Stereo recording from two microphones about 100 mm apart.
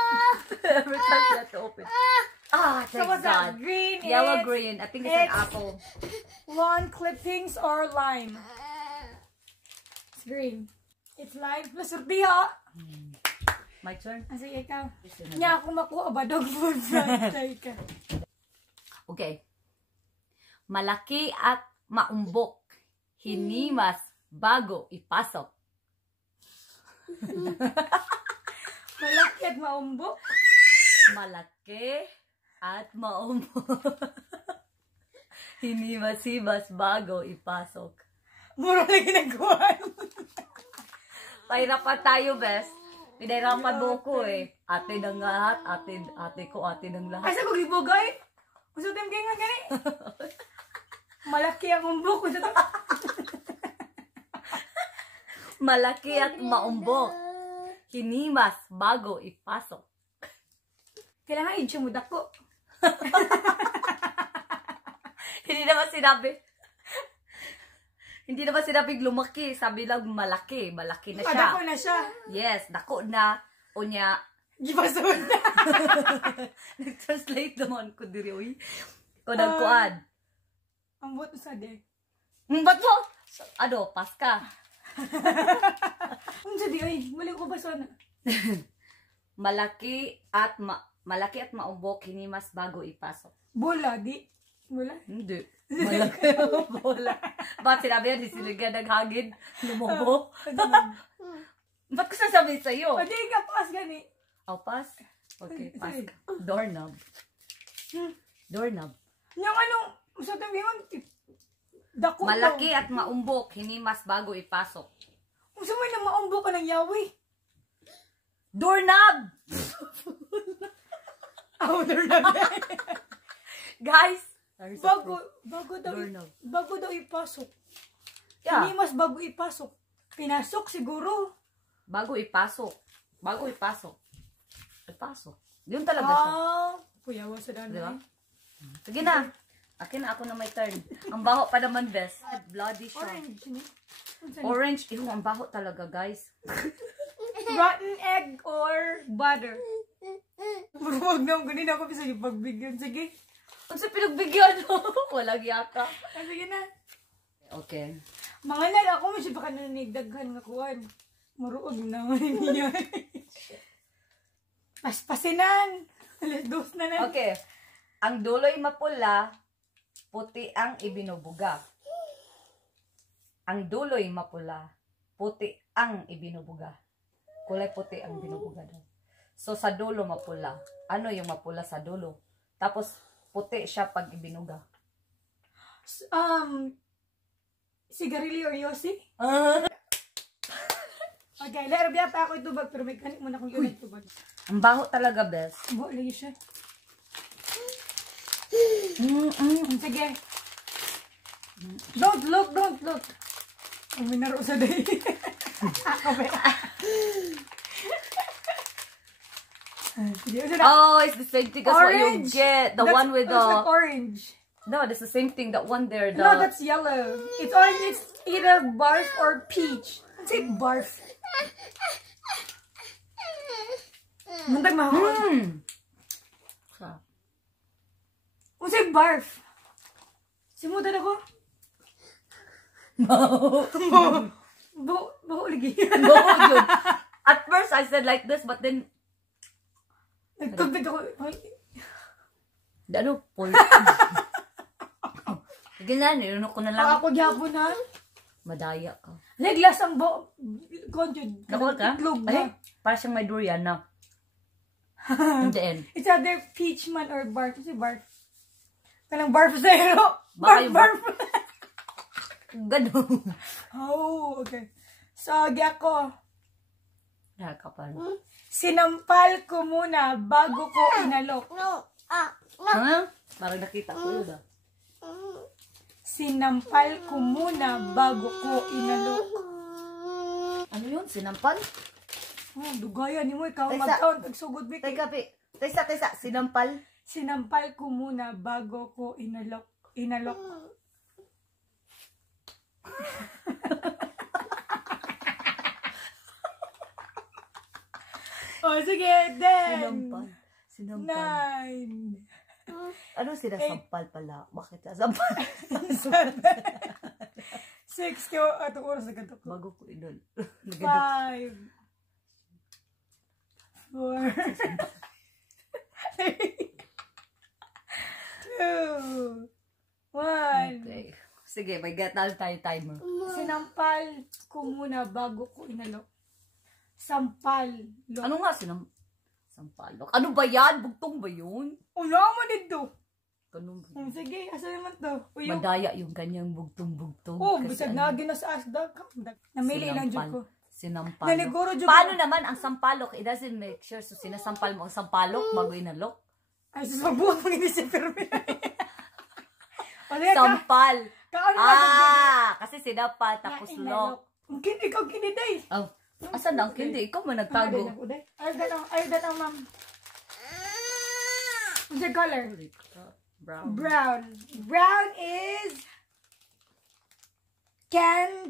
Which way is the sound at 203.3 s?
25° right (ahead or behind).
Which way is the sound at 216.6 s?
30° left (ahead or behind).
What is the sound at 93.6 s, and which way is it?
Speech, 25° left (ahead or behind).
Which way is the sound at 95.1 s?
25° right (ahead or behind).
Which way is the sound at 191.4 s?
35° left (ahead or behind).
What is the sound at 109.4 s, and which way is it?
Speech, 20° left (ahead or behind).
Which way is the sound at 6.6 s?
30° left (ahead or behind).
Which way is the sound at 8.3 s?
5° left (ahead or behind).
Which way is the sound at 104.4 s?
35° right (ahead or behind).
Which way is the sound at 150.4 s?
25° left (ahead or behind).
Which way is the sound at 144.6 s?
30° right (ahead or behind).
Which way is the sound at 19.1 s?
15° right (ahead or behind).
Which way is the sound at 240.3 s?
30° left (ahead or behind).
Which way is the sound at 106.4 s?
25° right (ahead or behind).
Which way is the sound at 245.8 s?
30° right (ahead or behind).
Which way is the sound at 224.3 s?
5° left (ahead or behind).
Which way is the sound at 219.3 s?
30° left (ahead or behind).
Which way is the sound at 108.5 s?
35° right (ahead or behind).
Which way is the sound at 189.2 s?
20° right (ahead or behind).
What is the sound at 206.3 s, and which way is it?
Speech, 30° right (ahead or behind).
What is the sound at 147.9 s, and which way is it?
Speech, 15° left (ahead or behind).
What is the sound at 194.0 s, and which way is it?
Speech, 30° right (ahead or behind).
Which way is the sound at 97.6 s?
30° right (ahead or behind).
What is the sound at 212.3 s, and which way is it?
Speech, 30° right (ahead or behind).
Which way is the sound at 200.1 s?
25° right (ahead or behind).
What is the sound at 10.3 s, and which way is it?
A woman's voice, 40° left (ahead or behind).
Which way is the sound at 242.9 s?
40° right (ahead or behind).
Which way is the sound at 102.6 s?
35° right (ahead or behind).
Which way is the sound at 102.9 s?
20° left (ahead or behind).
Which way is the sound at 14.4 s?
30° left (ahead or behind).